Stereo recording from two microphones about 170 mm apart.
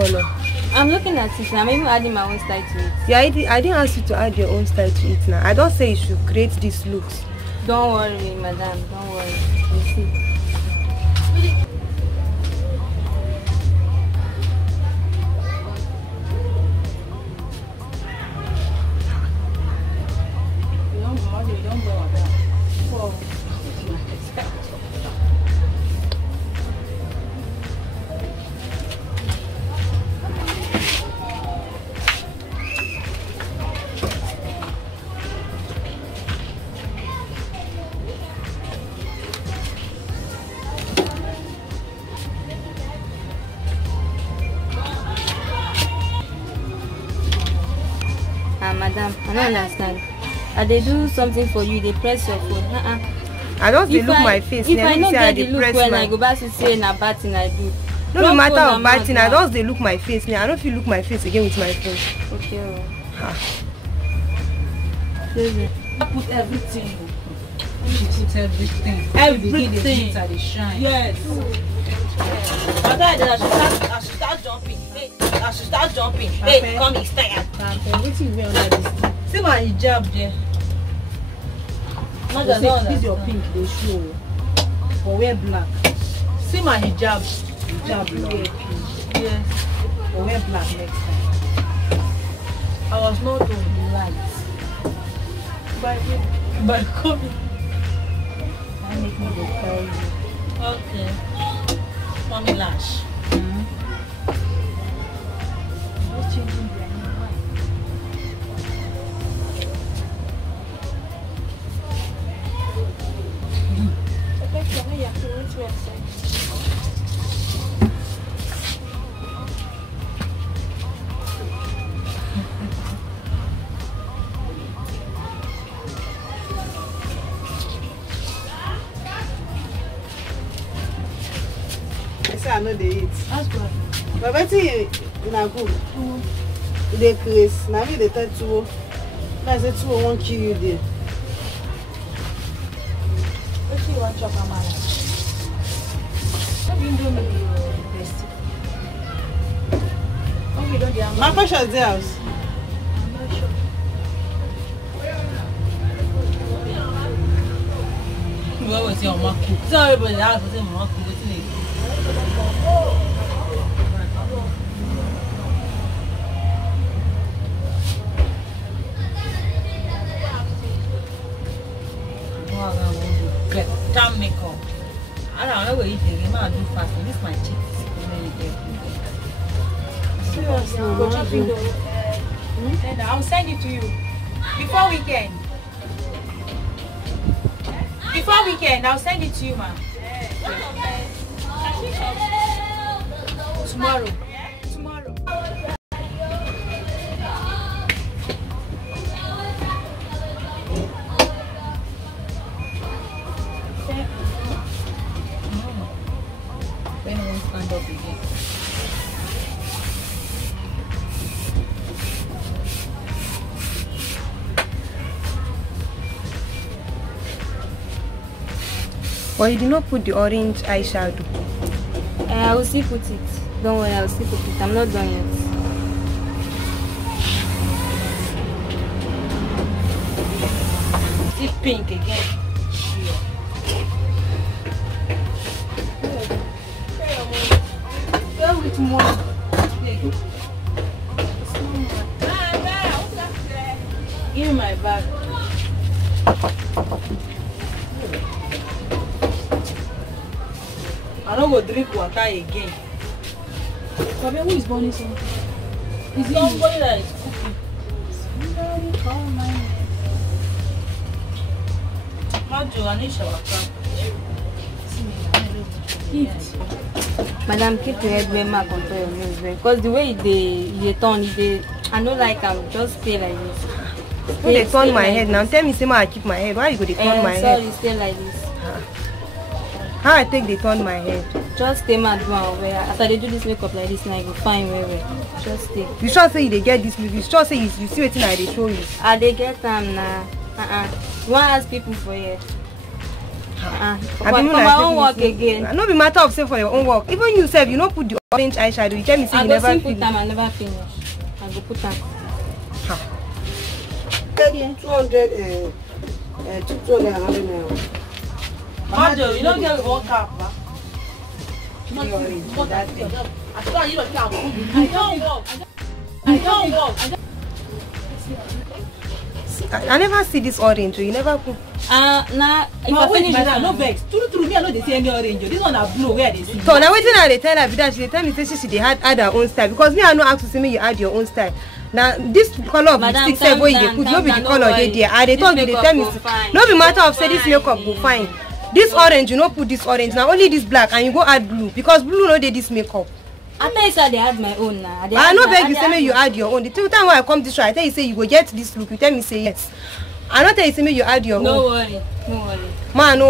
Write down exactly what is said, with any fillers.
I'm looking at it. I'm even adding my own style to it. Yeah, I, did, I didn't ask you to add your own style to it now. I don't say you should create these looks. Don't worry, madam. Don't worry. You see. Madam, I don't understand. Uh, they do something for you, they press your phone. Uh-uh. I don't they look I, my face. If I don't get the look when my... I go back to say na bad thing I do. No, no matter of bad thing, I don't they look my face. I don't feel look my face again with my phone. Okay. Ha. I put everything. She put everything. Everything. Everything. Yes. I thought that I should start, I should start jumping. Hey, I should start jumping. Hey, hey come extend. What you wear under this? See my hijab there. No, say, this is your pink, they show. But wear black. See my hijab. Hijab, wear pink. Yes. But wear black next time. I was not doing the lights. But, but come. I make me go tell you. Okay. Mommy lash. Mm-hmm. What's changing there? I know they eat. That's good. But I think you na good. Mm-hmm. They craze. Now me they tell two. That's a two won't kill you there. What you want chop amala? What you do me the best? Okay, don't get. My question is the house. I'm not sure. What was your mark? Sorry, but the house was in my mark. Damn makeup. I don't know what you think. I'm gonna do fast. This is my cheeks. Seriously, what you think? Hmm? I'll send it to you before weekend. Before weekend, I'll send it to you, ma'am. Tomorrow. tomorrow. When I won't stand up again. But you did not put the orange eyeshadow. Uh, I will still put it. Don't worry, I will still put it. I'm not done yet. It's pink again. Go with more. Give me my bag. I don't go drink water again. But who is burning something? Is it somebody that is cooking? Somebody call my name. Majo, I need shower. Madam, keep your head very much on your nose, because the way they they turn, they I don't like them. Just stay like this. Stay, they turn my like head this. Now. Tell me, say I keep my head. Why you go to turn uh, my sorry, head? Sorry, stay like this. How I take they turn my head? Just stay mad one where after they do this makeup like this, now I go fine where where. Just stay. You sure say they get this movie? You sure say you, you see what I they show you? Ah, they get them now. Uh uh. You want ask people for it? Uh uh. For, for my own work again. No be matter of say for your own work. Even you say you don't put the orange eyeshadow. You tell me say I you never finish. I go put them. I never finish. I go put them. Ha. Two hundred. Uh, two hundred. Majo, you don't get one cap, huh? I don't work. I don't work. I never see this orange. You never put. Ah, uh, nah. If I finish that, no vex. True, true. Me, I know they see any orange. This one are blue. Where they see? So now waiting at the tell her that she tell me say she they had add her own style, because me I know ask to see me you add your own style. Now this color of lipstick say boy they put no be the color they there. And they talk they tell me no be matter of say this makeup go fine. This orange, you know, put this orange. Now only this black, and you go add blue because blue no they this makeup. I tell you, sir, they add my own now. Nah. I know, beg you say me you add your own. The two time when I come this show, I tell you say you go get this look. You tell me say yes. I not tell you say me you add your no own. No worry, no worry. Man, no.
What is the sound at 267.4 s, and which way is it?
A woman's voice, 15° right (ahead or behind).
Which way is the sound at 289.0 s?
10° right (ahead or behind).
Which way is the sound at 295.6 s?
5° left (ahead or behind).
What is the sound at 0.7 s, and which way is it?
A woman's voice, 25° right (ahead or behind).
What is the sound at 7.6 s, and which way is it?
A woman's voice, 25° right (ahead or behind).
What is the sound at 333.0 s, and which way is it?
Speech, 15° right (ahead or behind).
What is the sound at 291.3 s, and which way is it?
A woman's voice, 20° right (ahead or behind).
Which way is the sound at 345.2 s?
Centre (ahead or behind).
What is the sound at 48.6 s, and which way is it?
Speech, 15° right (ahead or behind).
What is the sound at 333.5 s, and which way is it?
Speech, 5° left (ahead or behind).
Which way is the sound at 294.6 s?
10° right (ahead or behind).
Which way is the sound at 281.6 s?
20° right (ahead or behind).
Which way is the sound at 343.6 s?
25° right (ahead or behind).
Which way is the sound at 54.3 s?
10° left (ahead or behind).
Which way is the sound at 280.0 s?
10° left (ahead or behind).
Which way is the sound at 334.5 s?
Centre (ahead or behind).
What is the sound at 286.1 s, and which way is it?
A woman's voice, 10° left (ahead or behind).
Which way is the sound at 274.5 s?
5° left (ahead or behind).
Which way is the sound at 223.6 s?
15° right (ahead or behind).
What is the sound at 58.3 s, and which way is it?
A man's voice, 10° left (ahead or behind).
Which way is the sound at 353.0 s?
Centre (ahead or behind).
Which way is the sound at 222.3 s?
30° right (ahead or behind).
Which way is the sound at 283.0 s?
25° right (ahead or behind).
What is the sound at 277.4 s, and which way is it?
A woman's voice, 30° right (ahead or behind).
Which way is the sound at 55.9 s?
25° right (ahead or behind).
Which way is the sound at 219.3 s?
Centre (ahead or behind).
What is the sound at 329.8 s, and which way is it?
Speech, centre (ahead or behind).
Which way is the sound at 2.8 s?
Centre (ahead or behind).